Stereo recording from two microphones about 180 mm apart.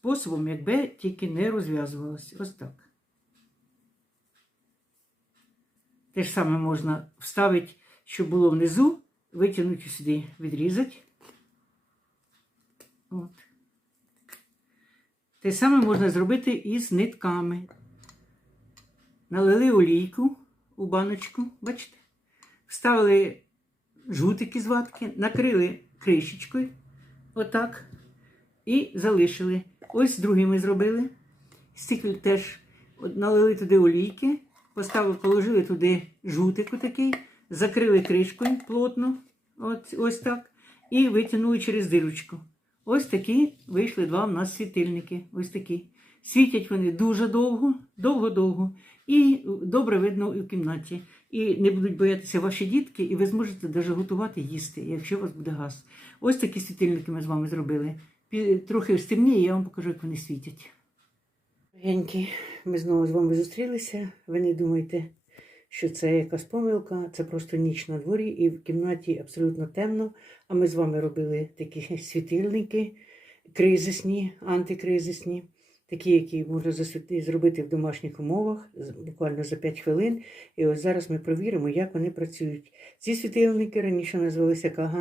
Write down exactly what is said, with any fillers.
способом, якби тільки не розв'язувалася. Ось так. Те ж саме можна вставити, щоб було внизу, витягнути сюди, відрізати. От. Те саме можна зробити і з нитками. Налили олійку у баночку, бачите? Вставили жгутики з ватки, накрили кришечкою, отак, і залишили. Ось другий ми зробили. З цих теж налили туди олійки, поставили, положили туди жгутик отакий, закрили кришкою плотно, от, ось так, і витягнули через дирочку. Ось такі вийшли два в нас світильники. Ось такі. Світять вони дуже довго, довго-довго. І добре видно у кімнаті. І не будуть боятися ваші дітки, і ви зможете навіть готувати, їсти, якщо у вас буде газ. Ось такі світильники ми з вами зробили. Трохи стемніє, я вам покажу, як вони світять. Генькі, ми знову з вами зустрілися. Ви не думайте, що це якась помилка. Це просто ніч на дворі, і в кімнаті абсолютно темно. А ми з вами робили такі світильники, кризисні, антикризисні. Такі, які можна зробити в домашніх умовах, буквально за п'ять хвилин. І ось зараз ми провіримо, як вони працюють. Ці світильники раніше називалися Каган.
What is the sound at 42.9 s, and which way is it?
Speech, 10° left (ahead or behind).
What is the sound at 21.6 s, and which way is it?
Speech, 10° left (ahead or behind).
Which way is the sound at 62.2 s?
30° right (ahead or behind).